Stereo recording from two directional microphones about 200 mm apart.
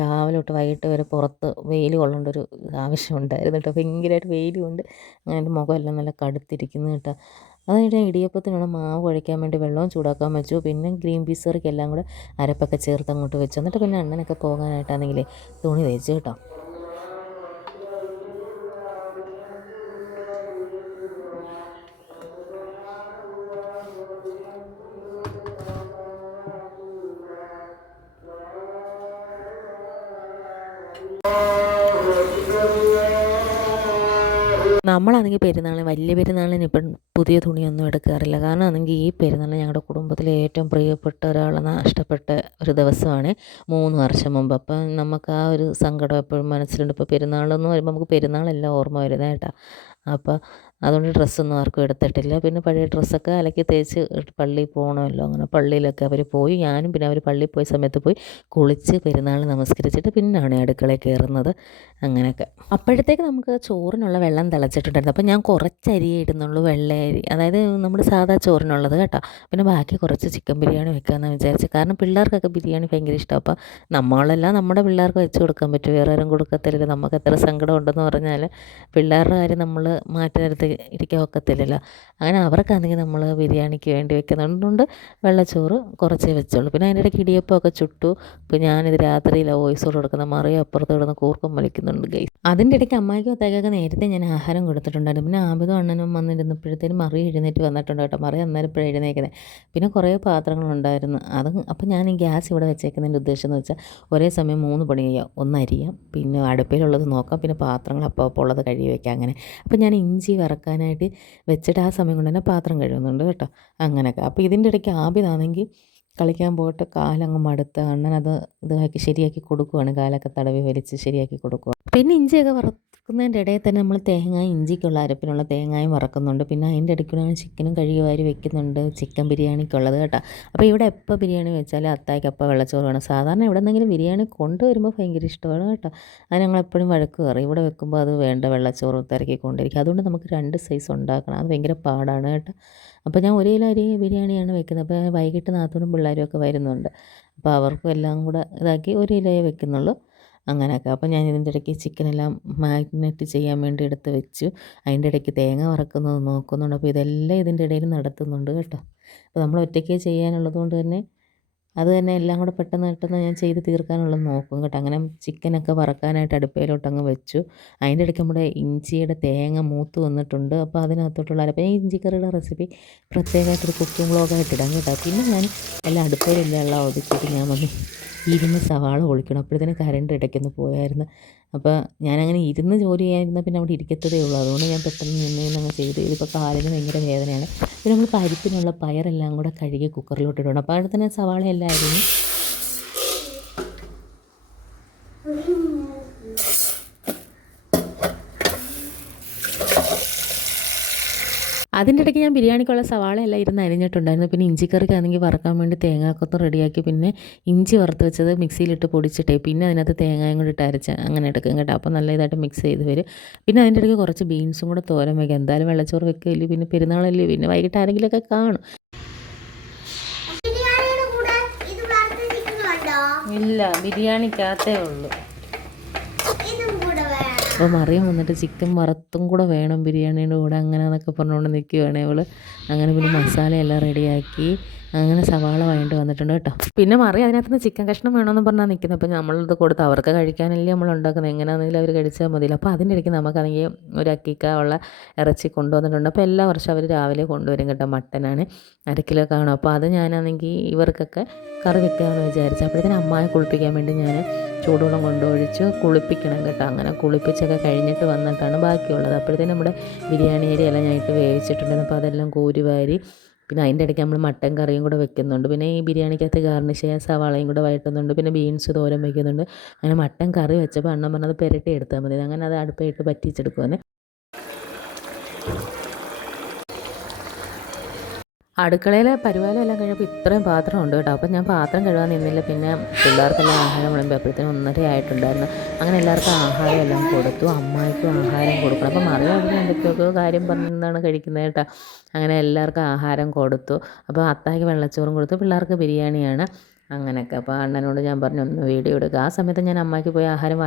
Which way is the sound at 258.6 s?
35° left (ahead or behind).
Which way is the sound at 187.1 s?
40° left (ahead or behind).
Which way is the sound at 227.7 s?
40° left (ahead or behind).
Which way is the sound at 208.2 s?
40° left (ahead or behind).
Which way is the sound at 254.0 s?
Centre (ahead or behind).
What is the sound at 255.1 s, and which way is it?
Speech, centre (ahead or behind).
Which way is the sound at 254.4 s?
Centre (ahead or behind).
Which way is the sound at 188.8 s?
35° left (ahead or behind).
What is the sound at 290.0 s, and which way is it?
Speech, 35° left (ahead or behind).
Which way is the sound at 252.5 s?
35° left (ahead or behind).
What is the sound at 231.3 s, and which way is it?
Speech, 40° left (ahead or behind).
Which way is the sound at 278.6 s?
40° left (ahead or behind).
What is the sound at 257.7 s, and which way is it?
Speech, centre (ahead or behind).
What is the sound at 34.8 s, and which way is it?
Speech, 50° left (ahead or behind).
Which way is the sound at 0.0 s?
35° left (ahead or behind).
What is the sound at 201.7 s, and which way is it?
Speech, 45° left (ahead or behind).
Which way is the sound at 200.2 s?
15° right (ahead or behind).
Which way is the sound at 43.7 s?
25° left (ahead or behind).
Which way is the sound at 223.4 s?
10° left (ahead or behind).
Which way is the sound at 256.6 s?
35° left (ahead or behind).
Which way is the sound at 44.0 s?
40° left (ahead or behind).